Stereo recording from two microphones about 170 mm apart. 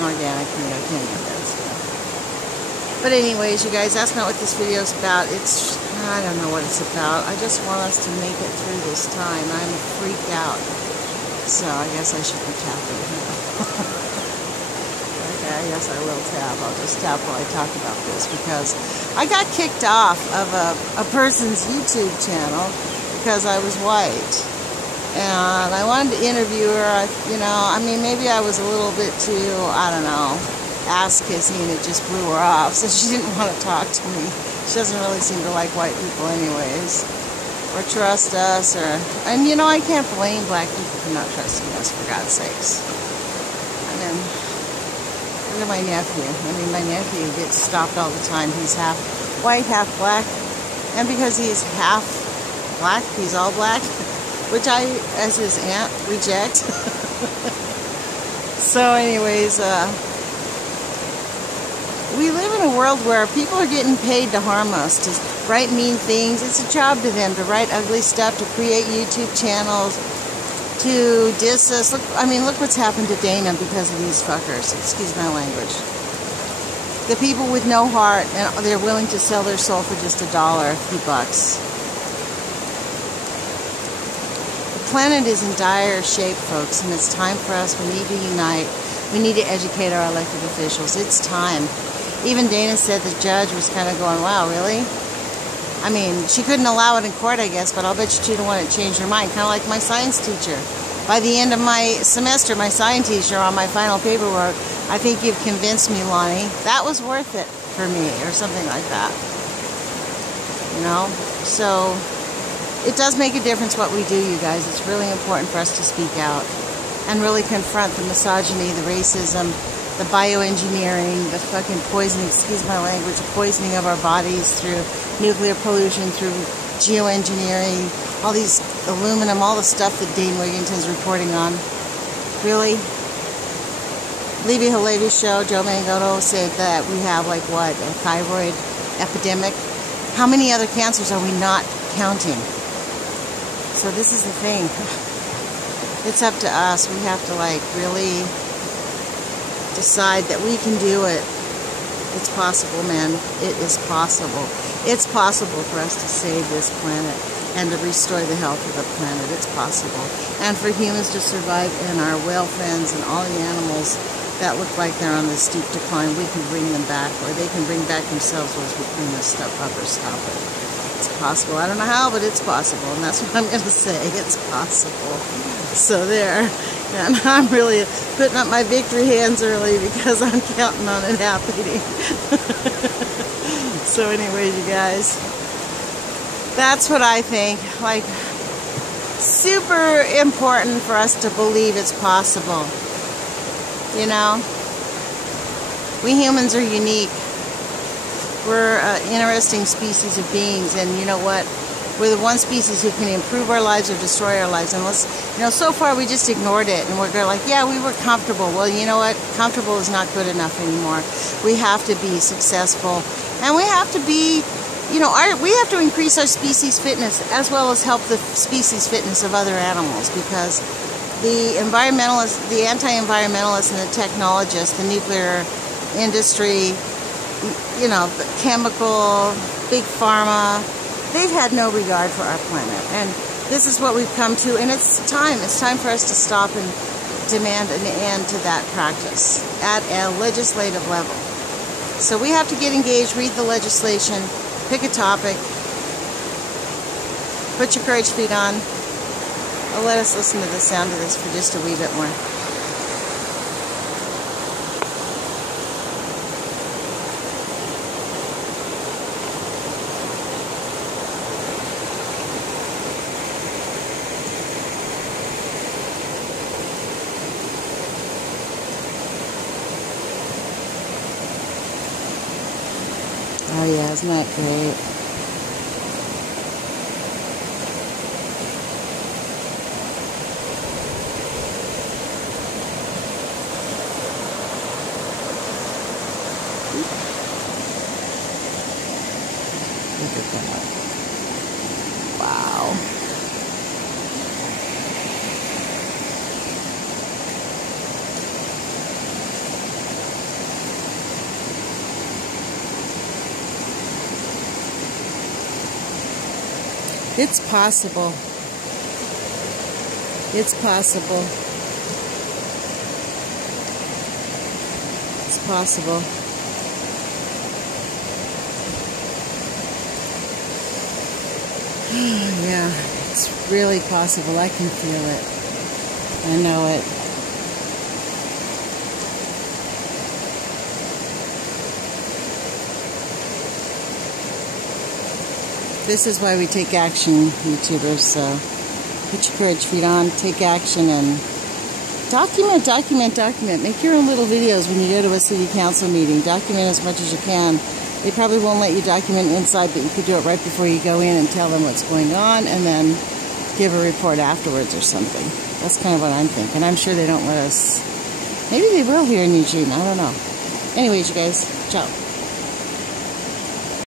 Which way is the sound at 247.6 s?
Centre (ahead or behind).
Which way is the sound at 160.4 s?
5° right (ahead or behind).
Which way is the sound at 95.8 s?
Centre (ahead or behind).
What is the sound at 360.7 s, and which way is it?
Speech, 35° right (ahead or behind).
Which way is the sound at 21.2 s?
10° left (ahead or behind).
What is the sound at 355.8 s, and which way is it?
Speech, 35° right (ahead or behind).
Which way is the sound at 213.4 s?
Centre (ahead or behind).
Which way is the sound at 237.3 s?
5° left (ahead or behind).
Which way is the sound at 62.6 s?
Centre (ahead or behind).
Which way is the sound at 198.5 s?
Centre (ahead or behind).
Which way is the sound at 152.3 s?
Centre (ahead or behind).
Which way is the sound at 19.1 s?
Centre (ahead or behind).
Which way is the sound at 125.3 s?
10° right (ahead or behind).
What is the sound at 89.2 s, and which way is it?
Speech, centre (ahead or behind).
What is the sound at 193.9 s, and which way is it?
Speech, 5° right (ahead or behind).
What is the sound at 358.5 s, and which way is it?
Speech, 45° right (ahead or behind).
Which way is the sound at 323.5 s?
55° right (ahead or behind).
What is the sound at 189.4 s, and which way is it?
Speech, 10° left (ahead or behind).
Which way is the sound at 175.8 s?
Centre (ahead or behind).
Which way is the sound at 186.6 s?
Centre (ahead or behind).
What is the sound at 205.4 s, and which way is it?
Speech, centre (ahead or behind).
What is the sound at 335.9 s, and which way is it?
Speech, 55° right (ahead or behind).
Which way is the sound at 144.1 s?
10° left (ahead or behind).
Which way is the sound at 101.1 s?
Centre (ahead or behind).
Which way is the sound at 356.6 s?
55° right (ahead or behind).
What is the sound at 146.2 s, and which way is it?
Speech, centre (ahead or behind).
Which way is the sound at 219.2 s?
Centre (ahead or behind).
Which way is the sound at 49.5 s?
15° left (ahead or behind).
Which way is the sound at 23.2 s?
5° left (ahead or behind).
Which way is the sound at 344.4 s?
45° right (ahead or behind).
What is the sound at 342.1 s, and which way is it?
Speech, 30° right (ahead or behind).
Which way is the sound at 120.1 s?
Centre (ahead or behind).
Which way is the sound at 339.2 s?
35° right (ahead or behind).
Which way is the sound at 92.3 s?
5° right (ahead or behind).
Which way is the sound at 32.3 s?
Centre (ahead or behind).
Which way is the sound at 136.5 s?
5° left (ahead or behind).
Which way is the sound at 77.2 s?
10° right (ahead or behind).